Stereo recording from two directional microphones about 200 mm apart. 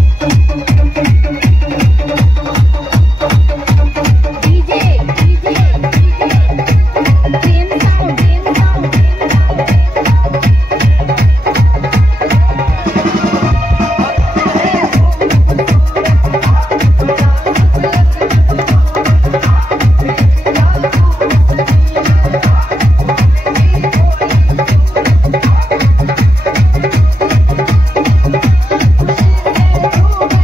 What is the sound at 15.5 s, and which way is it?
Music, 40° right (ahead or behind).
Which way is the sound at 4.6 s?
45° right (ahead or behind).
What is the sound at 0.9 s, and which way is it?
Music, 40° right (ahead or behind).